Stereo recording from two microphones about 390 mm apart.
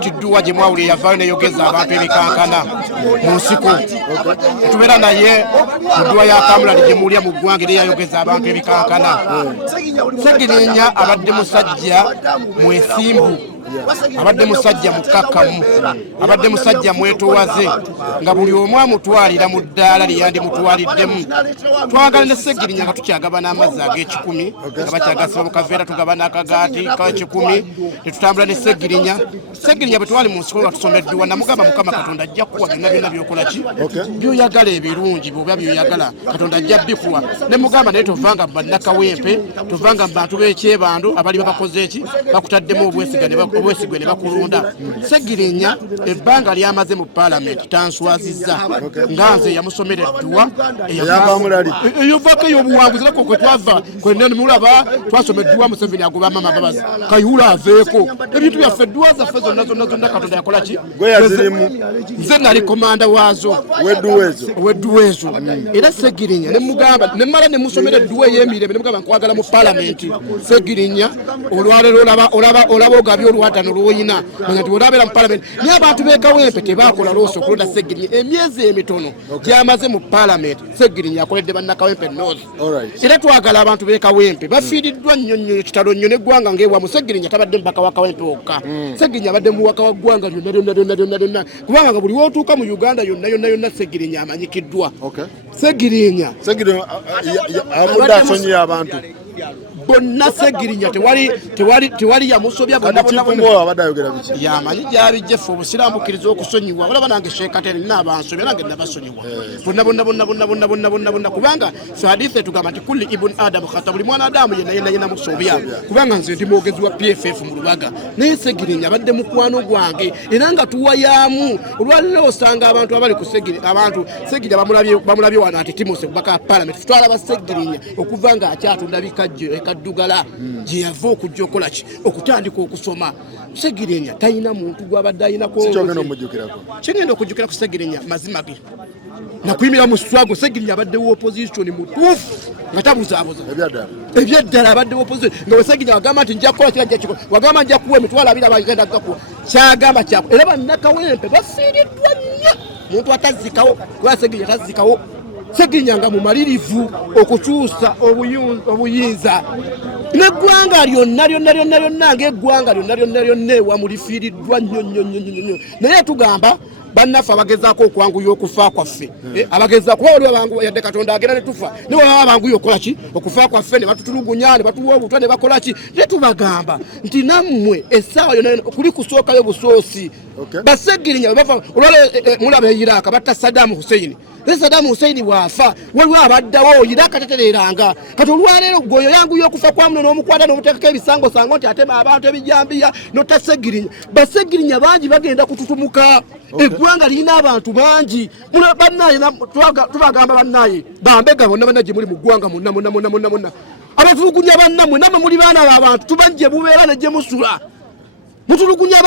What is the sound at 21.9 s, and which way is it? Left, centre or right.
Speech, left.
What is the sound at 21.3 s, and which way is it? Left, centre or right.
Speech, right.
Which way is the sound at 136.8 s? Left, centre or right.
Left.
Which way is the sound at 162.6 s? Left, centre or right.
Left.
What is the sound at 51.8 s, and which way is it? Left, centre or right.
A man's voice, left.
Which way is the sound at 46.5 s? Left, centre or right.
Left.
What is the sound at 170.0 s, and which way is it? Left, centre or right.
Speech, right.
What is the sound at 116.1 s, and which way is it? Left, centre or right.
A man's voice, left.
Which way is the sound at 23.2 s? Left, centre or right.
Left.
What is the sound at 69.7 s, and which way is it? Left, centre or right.
A man's voice, left.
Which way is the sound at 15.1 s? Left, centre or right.
Right.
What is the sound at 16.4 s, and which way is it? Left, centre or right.
Speech, left.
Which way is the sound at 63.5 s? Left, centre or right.
Right.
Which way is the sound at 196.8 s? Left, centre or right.
Left.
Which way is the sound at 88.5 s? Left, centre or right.
Left.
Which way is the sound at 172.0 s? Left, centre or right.
Left.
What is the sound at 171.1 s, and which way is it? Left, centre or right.
Speech, centre.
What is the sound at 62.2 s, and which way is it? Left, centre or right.
A man's voice, left.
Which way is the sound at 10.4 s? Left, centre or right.
Left.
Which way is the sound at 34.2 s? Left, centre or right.
Left.